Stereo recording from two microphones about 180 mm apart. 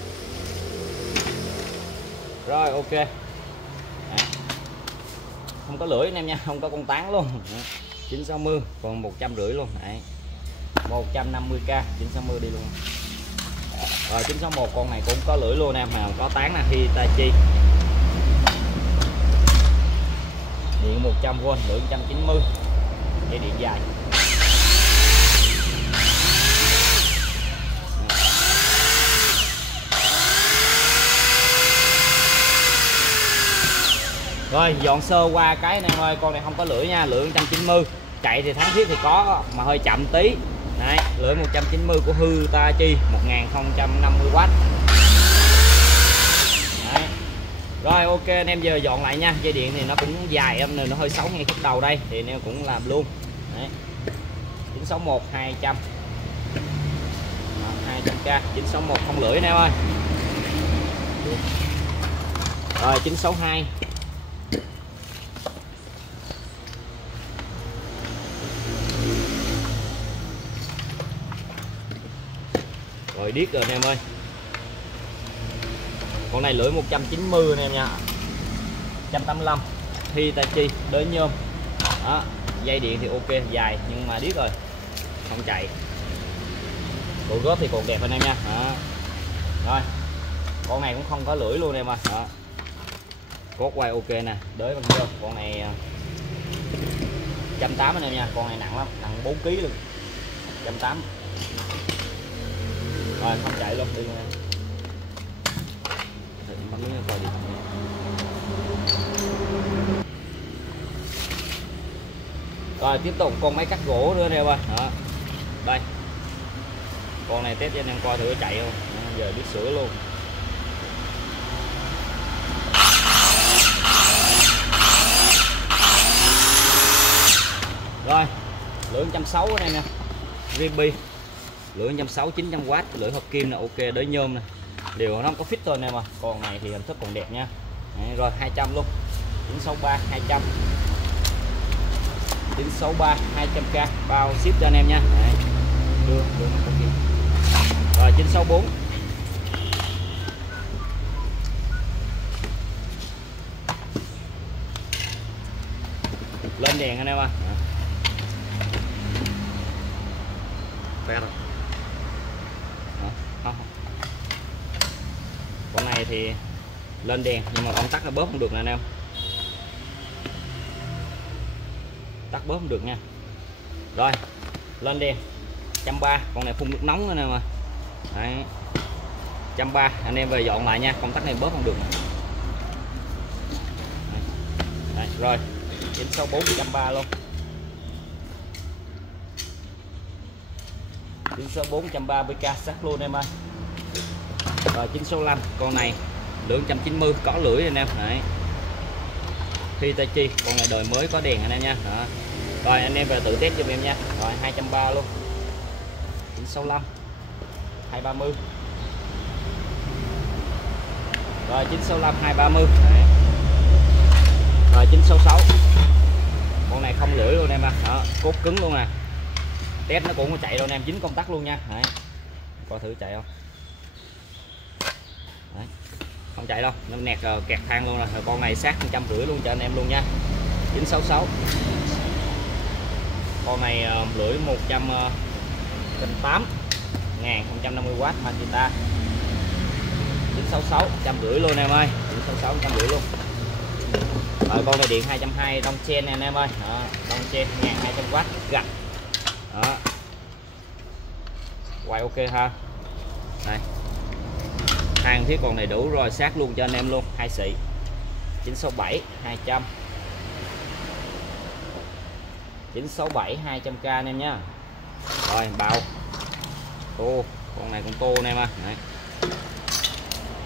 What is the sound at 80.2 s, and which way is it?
Speech, 50° right (ahead or behind).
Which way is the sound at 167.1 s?
55° right (ahead or behind).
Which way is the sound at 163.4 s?
55° right (ahead or behind).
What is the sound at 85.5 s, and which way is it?
Speech, 55° right (ahead or behind).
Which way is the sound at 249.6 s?
45° right (ahead or behind).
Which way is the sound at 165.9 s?
50° right (ahead or behind).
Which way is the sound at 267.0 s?
45° right (ahead or behind).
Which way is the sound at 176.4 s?
55° right (ahead or behind).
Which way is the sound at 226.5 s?
60° right (ahead or behind).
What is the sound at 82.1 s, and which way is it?
Speech, 40° right (ahead or behind).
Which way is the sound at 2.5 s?
45° right (ahead or behind).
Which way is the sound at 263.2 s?
35° right (ahead or behind).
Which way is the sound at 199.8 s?
60° right (ahead or behind).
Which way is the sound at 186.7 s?
35° right (ahead or behind).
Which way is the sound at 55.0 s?
40° right (ahead or behind).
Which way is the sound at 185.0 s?
45° right (ahead or behind).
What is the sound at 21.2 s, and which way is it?
Speech, 40° right (ahead or behind).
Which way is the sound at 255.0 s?
60° right (ahead or behind).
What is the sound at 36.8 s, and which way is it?
Speech, 40° right (ahead or behind).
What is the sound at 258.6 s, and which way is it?
Speech, 45° right (ahead or behind).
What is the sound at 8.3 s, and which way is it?
Speech, 45° right (ahead or behind).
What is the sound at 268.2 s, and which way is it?
Speech, 60° right (ahead or behind).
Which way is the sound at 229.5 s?
50° right (ahead or behind).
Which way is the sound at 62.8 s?
25° right (ahead or behind).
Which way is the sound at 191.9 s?
35° right (ahead or behind).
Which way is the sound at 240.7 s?
40° right (ahead or behind).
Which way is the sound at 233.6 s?
45° right (ahead or behind).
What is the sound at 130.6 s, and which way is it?
Speech, 55° right (ahead or behind).